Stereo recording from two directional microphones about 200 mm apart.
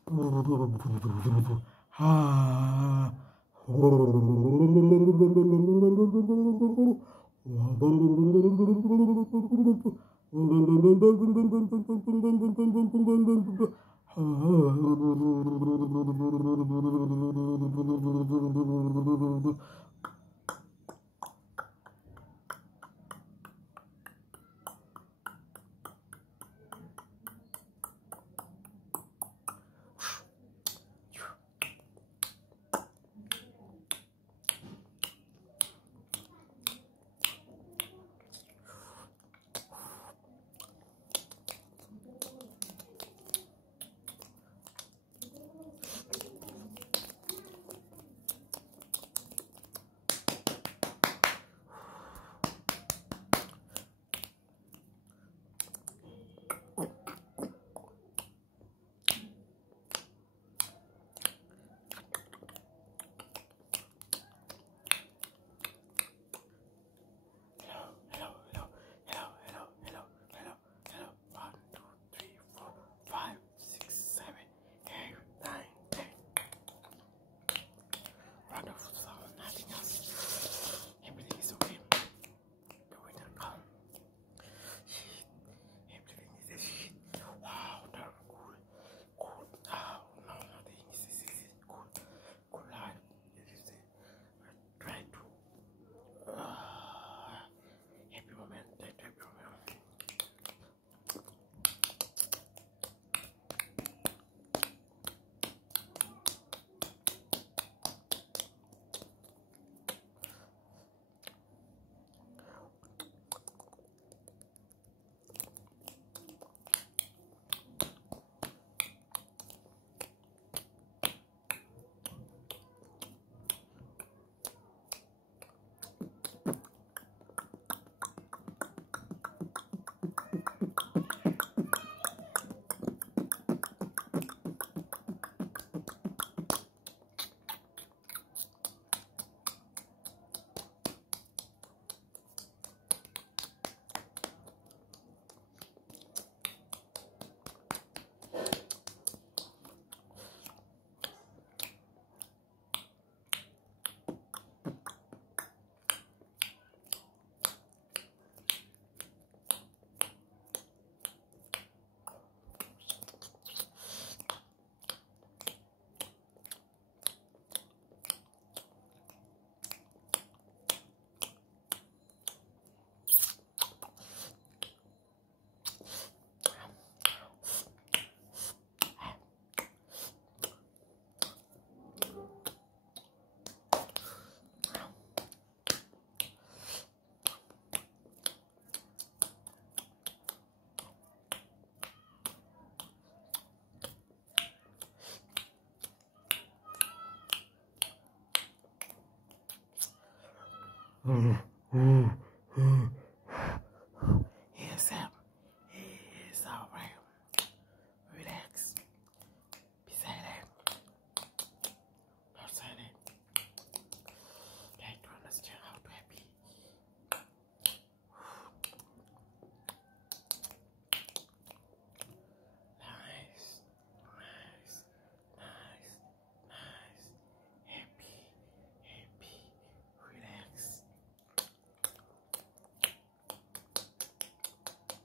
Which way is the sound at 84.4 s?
5° right (ahead or behind).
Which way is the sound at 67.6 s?
10° right (ahead or behind).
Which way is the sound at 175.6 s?
5° right (ahead or behind).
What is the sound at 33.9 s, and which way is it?
Finger snapping, 5° right (ahead or behind).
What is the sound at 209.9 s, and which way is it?
Computer keyboard, 5° right (ahead or behind).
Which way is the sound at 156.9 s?
5° right (ahead or behind).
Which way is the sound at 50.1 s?
25° right (ahead or behind).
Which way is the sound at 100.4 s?
5° right (ahead or behind).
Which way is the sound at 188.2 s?
5° right (ahead or behind).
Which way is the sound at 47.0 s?
10° right (ahead or behind).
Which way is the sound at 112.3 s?
10° right (ahead or behind).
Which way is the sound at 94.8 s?
5° right (ahead or behind).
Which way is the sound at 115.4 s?
10° right (ahead or behind).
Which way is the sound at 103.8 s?
Centre (ahead or behind).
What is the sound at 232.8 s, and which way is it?
Finger snapping, 5° right (ahead or behind).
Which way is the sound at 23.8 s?
5° right (ahead or behind).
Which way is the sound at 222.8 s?
5° right (ahead or behind).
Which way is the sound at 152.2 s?
5° right (ahead or behind).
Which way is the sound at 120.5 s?
5° right (ahead or behind).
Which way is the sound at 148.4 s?
5° right (ahead or behind).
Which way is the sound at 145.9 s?
5° right (ahead or behind).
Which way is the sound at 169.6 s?
5° right (ahead or behind).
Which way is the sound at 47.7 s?
25° right (ahead or behind).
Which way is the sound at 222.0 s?
5° right (ahead or behind).